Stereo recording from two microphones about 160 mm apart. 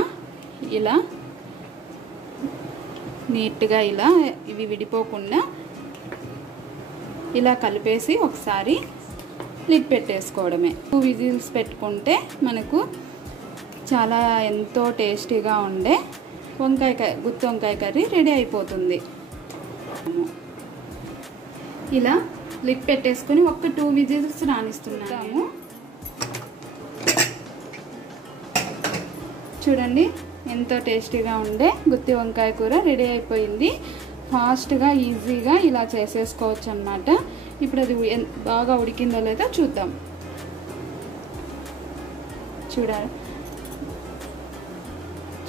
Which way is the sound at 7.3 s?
40° right (ahead or behind).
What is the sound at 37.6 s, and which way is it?
A woman's voice, 45° right (ahead or behind).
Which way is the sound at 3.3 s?
40° right (ahead or behind).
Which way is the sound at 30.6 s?
40° right (ahead or behind).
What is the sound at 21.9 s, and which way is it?
Speech, 50° right (ahead or behind).